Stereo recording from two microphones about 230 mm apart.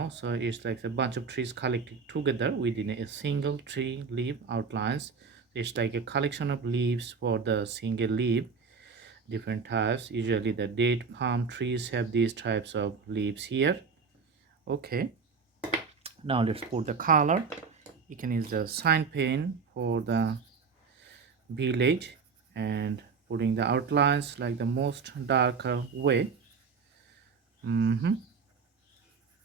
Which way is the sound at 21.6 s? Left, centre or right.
Right.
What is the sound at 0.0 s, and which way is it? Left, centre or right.
Speech, right.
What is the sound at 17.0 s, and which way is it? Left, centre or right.
Speech, right.